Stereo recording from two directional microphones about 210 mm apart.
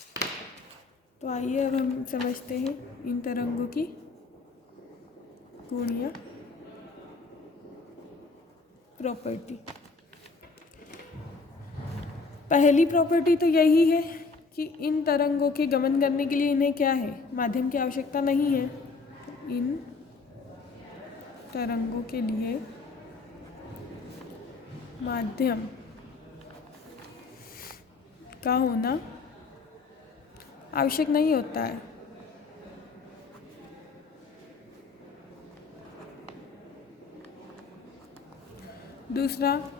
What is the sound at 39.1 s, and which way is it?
A woman's voice, 50° left (ahead or behind).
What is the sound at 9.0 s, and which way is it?
A woman's voice, 30° left (ahead or behind).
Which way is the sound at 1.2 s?
35° left (ahead or behind).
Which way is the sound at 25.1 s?
50° left (ahead or behind).